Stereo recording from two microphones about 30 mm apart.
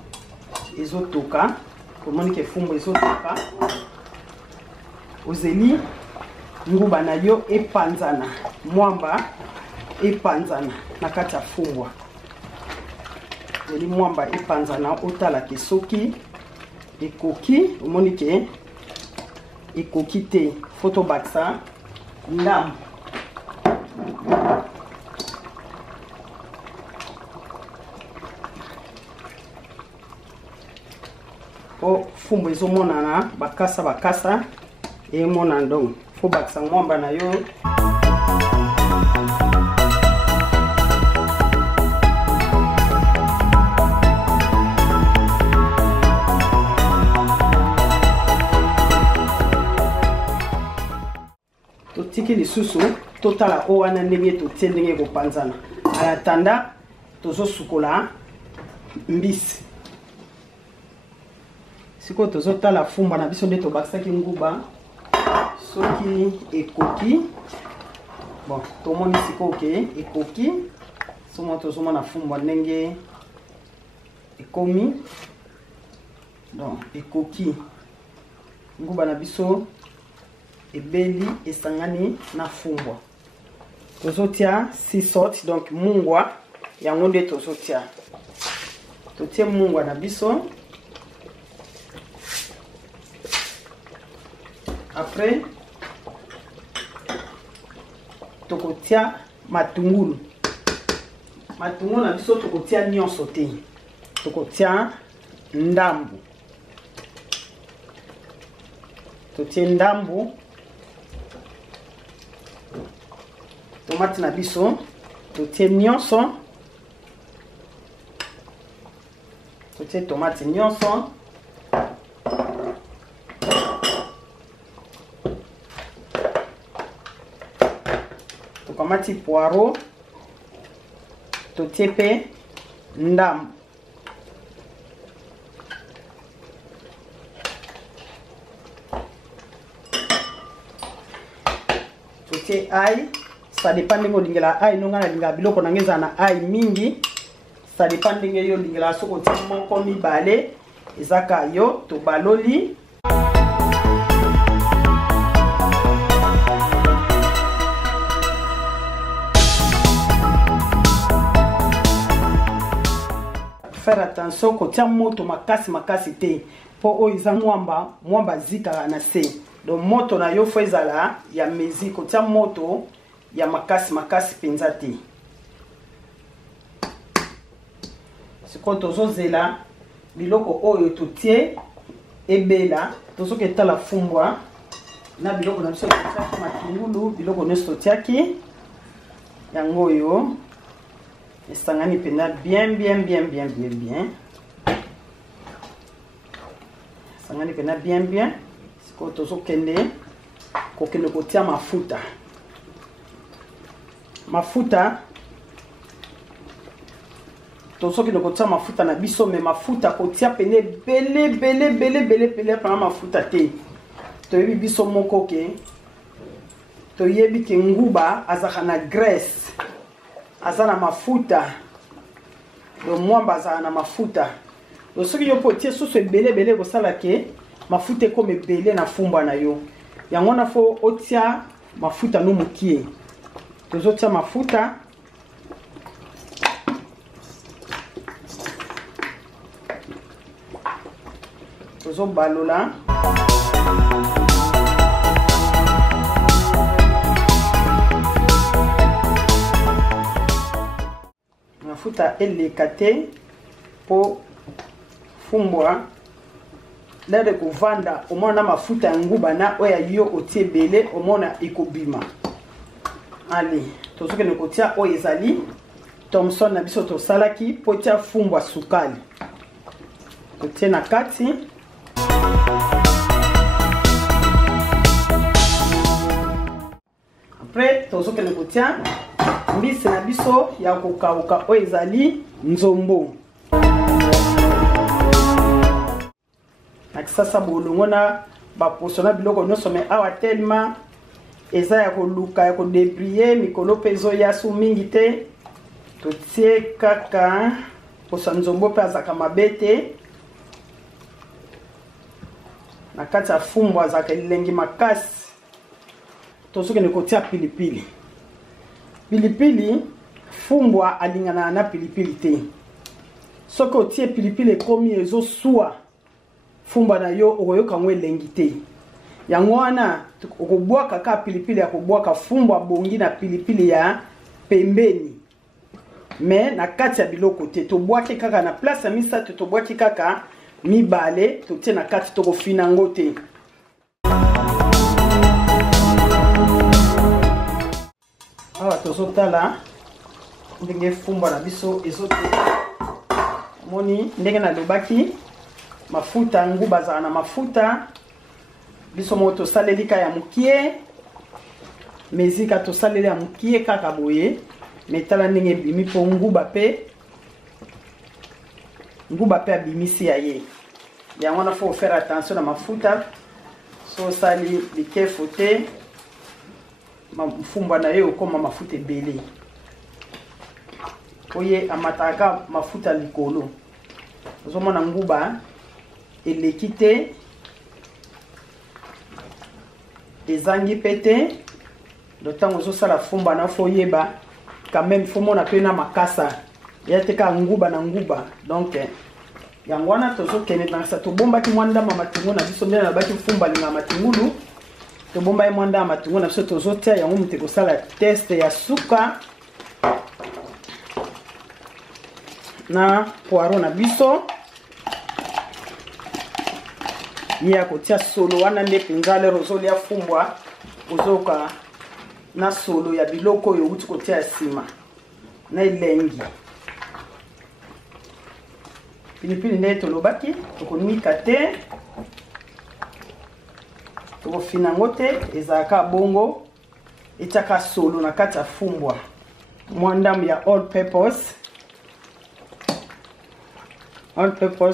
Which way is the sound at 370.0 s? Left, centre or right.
Centre.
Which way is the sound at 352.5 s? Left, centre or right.
Right.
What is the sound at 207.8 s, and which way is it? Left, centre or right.
Speech, centre.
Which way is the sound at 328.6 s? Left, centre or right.
Right.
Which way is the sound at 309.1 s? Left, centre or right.
Right.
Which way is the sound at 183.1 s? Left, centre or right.
Centre.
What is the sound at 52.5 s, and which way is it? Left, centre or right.
Speech, centre.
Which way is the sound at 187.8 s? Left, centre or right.
Right.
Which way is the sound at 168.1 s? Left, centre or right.
Right.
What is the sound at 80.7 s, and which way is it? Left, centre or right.
Speech, centre.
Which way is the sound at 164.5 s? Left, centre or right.
Right.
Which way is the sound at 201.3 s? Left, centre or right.
Centre.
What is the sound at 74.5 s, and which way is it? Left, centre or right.
Speech, centre.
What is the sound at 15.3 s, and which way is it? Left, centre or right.
Speech, centre.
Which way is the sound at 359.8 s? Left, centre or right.
Centre.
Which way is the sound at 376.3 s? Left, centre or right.
Right.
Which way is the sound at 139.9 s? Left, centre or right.
Centre.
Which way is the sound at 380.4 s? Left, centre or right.
Centre.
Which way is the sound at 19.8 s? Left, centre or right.
Centre.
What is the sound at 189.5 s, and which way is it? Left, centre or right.
Speech, centre.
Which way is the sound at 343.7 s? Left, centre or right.
Centre.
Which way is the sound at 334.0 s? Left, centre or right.
Centre.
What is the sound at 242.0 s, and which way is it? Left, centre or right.
Speech, centre.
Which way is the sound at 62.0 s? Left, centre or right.
Right.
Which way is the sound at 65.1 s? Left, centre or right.
Right.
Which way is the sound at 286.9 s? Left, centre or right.
Centre.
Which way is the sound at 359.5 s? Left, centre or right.
Right.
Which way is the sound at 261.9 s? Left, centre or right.
Centre.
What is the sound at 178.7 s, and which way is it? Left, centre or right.
Speech, centre.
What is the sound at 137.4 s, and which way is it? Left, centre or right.
Dishes, centre.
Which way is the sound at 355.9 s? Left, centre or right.
Centre.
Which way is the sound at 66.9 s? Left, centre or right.
Centre.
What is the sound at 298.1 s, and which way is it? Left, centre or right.
Speech, centre.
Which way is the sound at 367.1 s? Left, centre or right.
Centre.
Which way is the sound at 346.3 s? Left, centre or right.
Centre.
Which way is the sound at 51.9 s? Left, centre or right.
Centre.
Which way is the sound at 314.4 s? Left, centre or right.
Right.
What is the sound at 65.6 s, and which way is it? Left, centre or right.
Speech, centre.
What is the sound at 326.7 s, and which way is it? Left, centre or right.
Speech, right.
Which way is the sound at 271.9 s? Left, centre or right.
Centre.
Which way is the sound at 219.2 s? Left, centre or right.
Centre.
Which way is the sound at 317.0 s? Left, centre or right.
Centre.